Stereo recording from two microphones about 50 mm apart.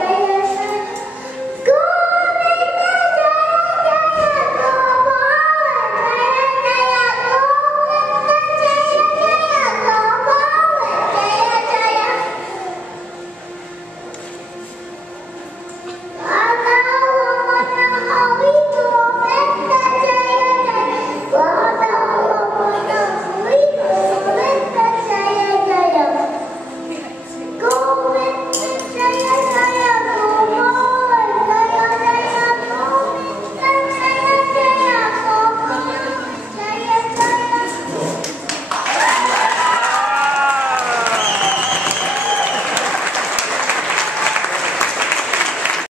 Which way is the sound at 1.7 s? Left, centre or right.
Right.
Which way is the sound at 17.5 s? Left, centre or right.
Right.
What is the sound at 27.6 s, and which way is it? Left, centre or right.
Music, right.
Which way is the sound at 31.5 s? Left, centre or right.
Right.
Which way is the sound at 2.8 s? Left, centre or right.
Right.